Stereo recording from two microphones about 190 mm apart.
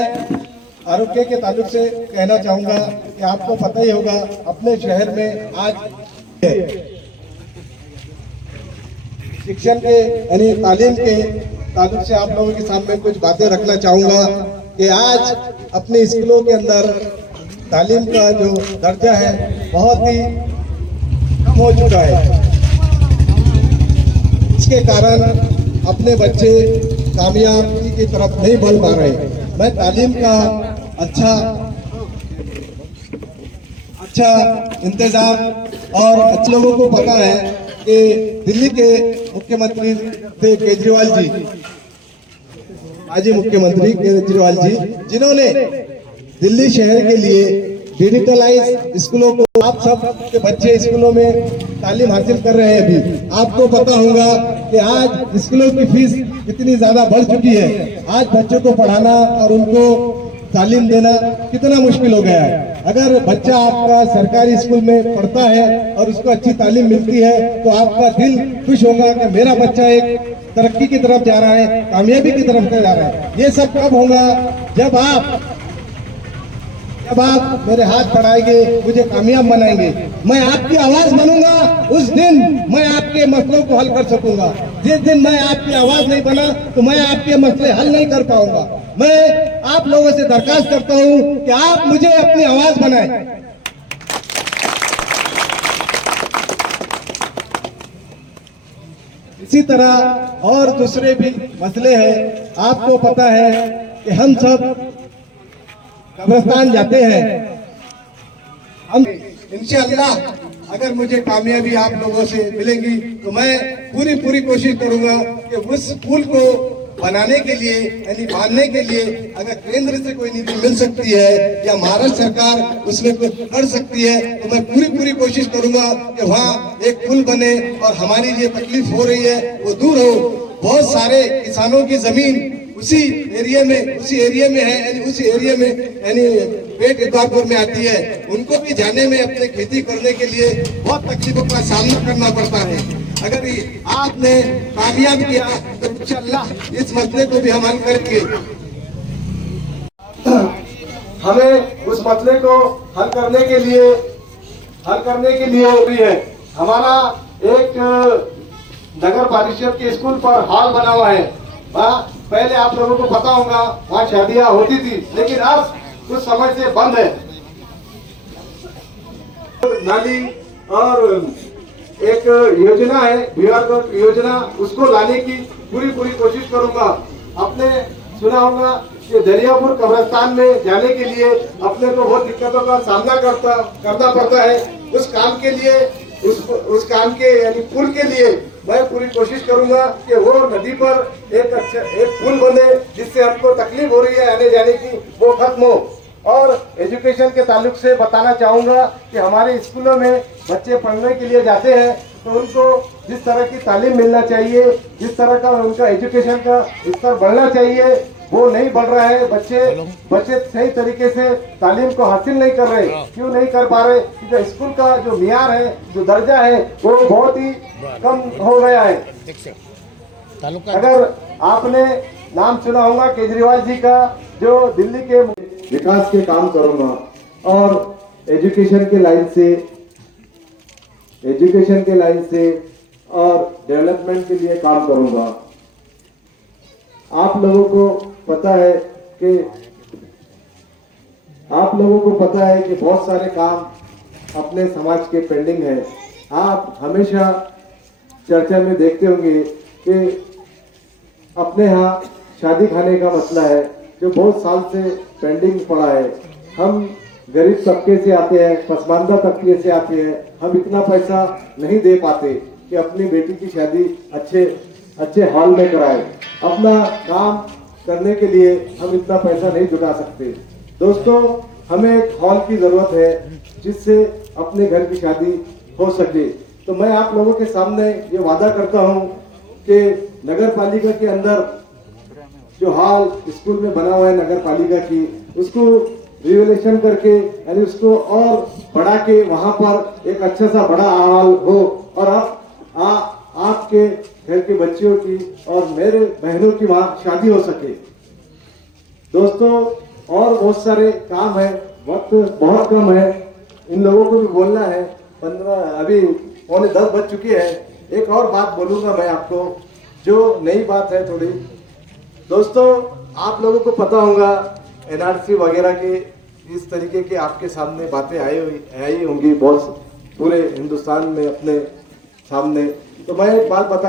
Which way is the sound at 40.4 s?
55° right (ahead or behind).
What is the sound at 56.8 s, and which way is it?
A man's voice, 45° right (ahead or behind).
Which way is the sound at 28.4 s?
50° right (ahead or behind).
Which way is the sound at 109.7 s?
65° left (ahead or behind).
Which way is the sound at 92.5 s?
50° right (ahead or behind).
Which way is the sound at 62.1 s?
55° right (ahead or behind).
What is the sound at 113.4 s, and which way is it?
A man's voice, 70° left (ahead or behind).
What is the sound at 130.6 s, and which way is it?
A man's voice, 70° left (ahead or behind).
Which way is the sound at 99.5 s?
50° right (ahead or behind).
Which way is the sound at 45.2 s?
65° right (ahead or behind).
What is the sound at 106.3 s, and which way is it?
A man's voice, 40° right (ahead or behind).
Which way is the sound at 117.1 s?
70° left (ahead or behind).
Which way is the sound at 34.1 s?
45° right (ahead or behind).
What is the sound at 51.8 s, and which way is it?
Speech, 60° right (ahead or behind).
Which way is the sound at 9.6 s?
45° right (ahead or behind).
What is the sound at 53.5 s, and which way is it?
A man's voice, 55° right (ahead or behind).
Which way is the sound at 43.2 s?
65° right (ahead or behind).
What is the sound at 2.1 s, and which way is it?
A man's voice, 45° left (ahead or behind).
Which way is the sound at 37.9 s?
55° right (ahead or behind).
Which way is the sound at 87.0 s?
50° right (ahead or behind).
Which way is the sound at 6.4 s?
55° right (ahead or behind).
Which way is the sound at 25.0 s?
50° right (ahead or behind).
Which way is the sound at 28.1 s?
30° right (ahead or behind).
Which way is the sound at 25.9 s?
65° right (ahead or behind).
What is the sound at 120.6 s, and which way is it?
A man's voice, 65° left (ahead or behind).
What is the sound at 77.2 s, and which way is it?
A man's voice, 45° right (ahead or behind).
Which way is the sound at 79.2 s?
45° right (ahead or behind).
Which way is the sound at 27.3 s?
60° right (ahead or behind).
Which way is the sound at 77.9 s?
70° right (ahead or behind).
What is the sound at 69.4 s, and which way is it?
A man's voice, 50° right (ahead or behind).